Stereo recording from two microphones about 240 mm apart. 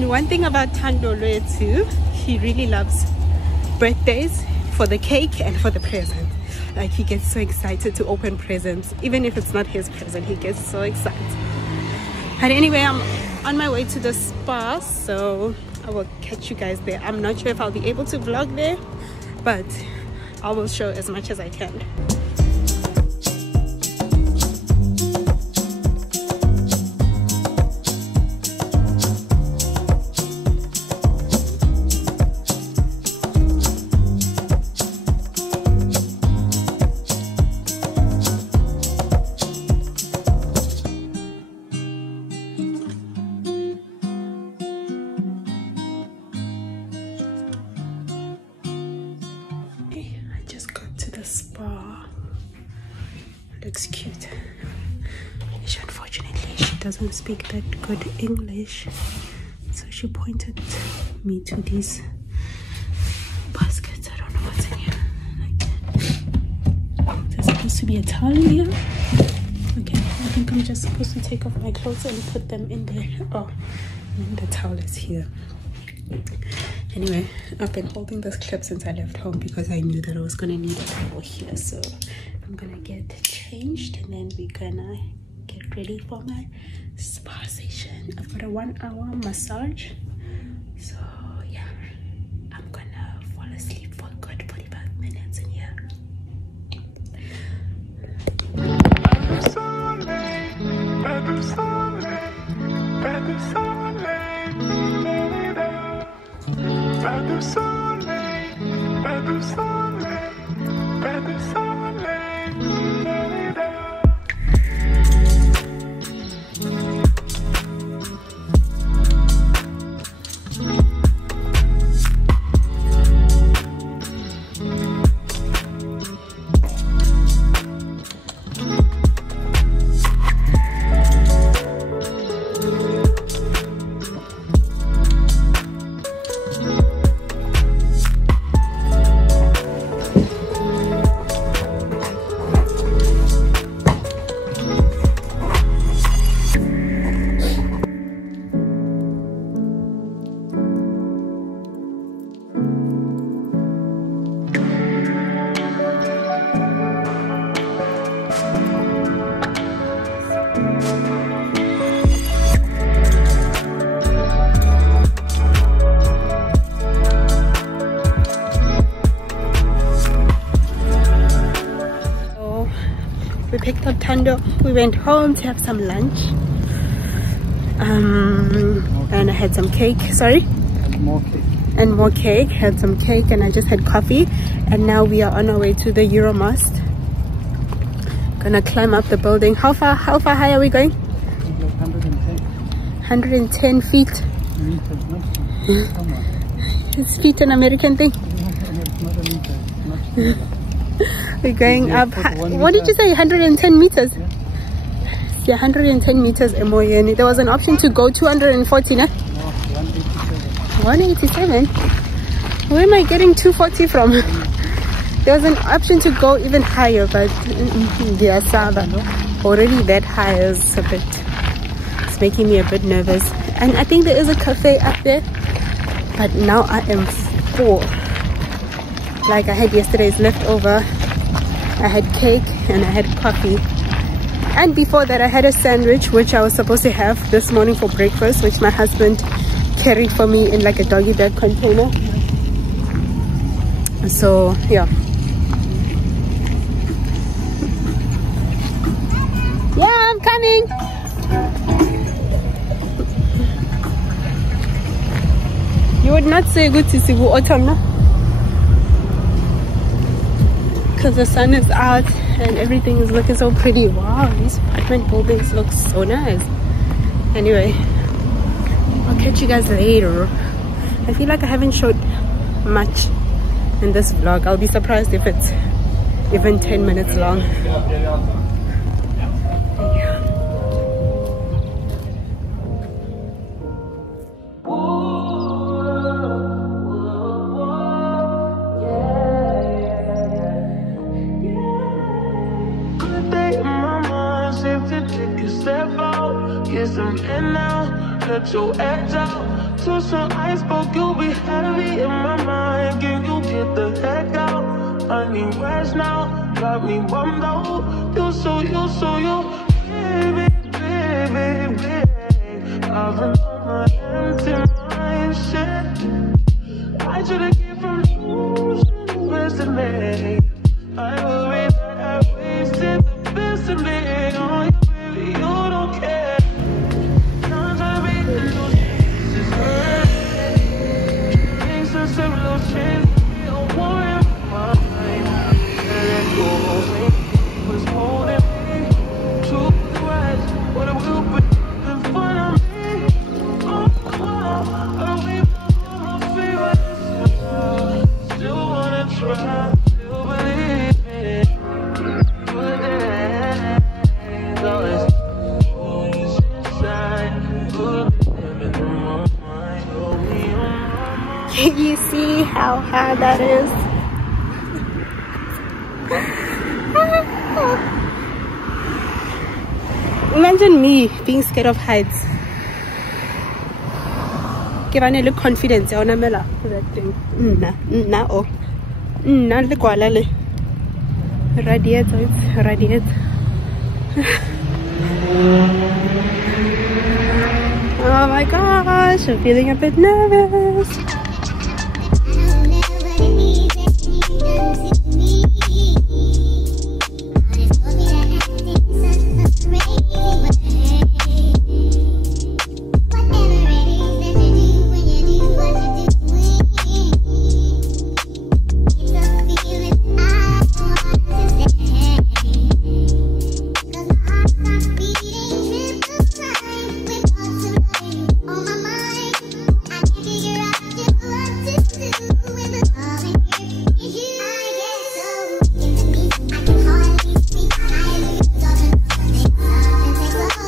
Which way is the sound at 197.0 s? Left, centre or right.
Right.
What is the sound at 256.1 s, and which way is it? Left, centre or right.
Speech, centre.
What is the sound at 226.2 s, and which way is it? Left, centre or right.
Speech, centre.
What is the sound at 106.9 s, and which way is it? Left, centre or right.
Music, centre.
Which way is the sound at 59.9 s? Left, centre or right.
Centre.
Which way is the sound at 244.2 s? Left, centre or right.
Centre.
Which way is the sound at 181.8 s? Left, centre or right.
Centre.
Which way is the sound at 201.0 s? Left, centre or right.
Centre.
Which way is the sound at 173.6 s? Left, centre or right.
Centre.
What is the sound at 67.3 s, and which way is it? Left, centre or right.
Chopping, centre.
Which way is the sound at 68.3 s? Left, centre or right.
Centre.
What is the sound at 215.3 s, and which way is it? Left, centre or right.
Speech, centre.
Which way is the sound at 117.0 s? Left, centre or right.
Centre.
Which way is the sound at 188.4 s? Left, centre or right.
Centre.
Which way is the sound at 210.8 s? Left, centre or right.
Centre.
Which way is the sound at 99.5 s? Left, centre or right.
Centre.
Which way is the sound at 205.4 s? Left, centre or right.
Centre.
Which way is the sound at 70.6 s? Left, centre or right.
Centre.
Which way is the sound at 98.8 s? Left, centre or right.
Centre.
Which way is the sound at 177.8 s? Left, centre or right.
Centre.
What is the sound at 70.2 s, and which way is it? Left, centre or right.
Music, centre.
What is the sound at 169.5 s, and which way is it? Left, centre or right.
Music, centre.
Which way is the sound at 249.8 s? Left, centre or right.
Centre.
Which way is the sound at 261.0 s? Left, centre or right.
Centre.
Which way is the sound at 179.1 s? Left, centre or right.
Centre.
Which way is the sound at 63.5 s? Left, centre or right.
Centre.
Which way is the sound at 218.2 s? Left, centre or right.
Centre.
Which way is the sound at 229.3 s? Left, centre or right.
Centre.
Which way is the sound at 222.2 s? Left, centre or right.
Centre.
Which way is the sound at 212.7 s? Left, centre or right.
Centre.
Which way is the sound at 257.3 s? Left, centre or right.
Centre.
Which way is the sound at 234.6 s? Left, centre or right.
Centre.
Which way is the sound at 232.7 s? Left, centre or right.
Centre.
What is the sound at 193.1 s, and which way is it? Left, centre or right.
Speech, centre.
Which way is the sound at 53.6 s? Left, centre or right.
Centre.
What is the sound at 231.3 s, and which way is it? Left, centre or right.
Boat, centre.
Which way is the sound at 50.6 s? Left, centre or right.
Centre.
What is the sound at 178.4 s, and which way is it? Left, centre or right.
Speech, centre.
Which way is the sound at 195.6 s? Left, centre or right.
Centre.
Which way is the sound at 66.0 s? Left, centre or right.
Centre.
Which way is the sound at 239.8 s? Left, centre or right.
Centre.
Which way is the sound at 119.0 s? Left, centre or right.
Centre.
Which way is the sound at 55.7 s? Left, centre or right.
Centre.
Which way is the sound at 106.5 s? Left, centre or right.
Left.